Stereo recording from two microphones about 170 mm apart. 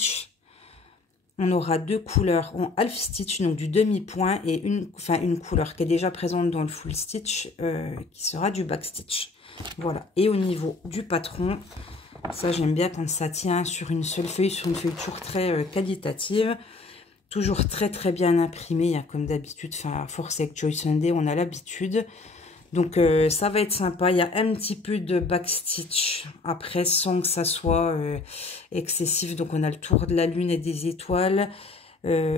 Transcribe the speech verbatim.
stitch. On aura deux couleurs en half stitch, donc du demi-point, et une, enfin une couleur qui est déjà présente dans le full stitch, euh, qui sera du back stitch. Voilà. Et au niveau du patron, ça j'aime bien quand ça tient sur une seule feuille, sur une feuille toujours très euh, qualitative, toujours très très bien imprimé, hein, comme d'habitude. Enfin, à force avec Joy Sunday, on a l'habitude. Donc euh, ça va être sympa. Il y a un petit peu de back stitch après, sans que ça soit euh, excessif. Donc on a le tour de la lune et des étoiles. Euh,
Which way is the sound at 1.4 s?
40° left (ahead or behind).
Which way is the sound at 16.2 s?
30° left (ahead or behind).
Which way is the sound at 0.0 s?
40° left (ahead or behind).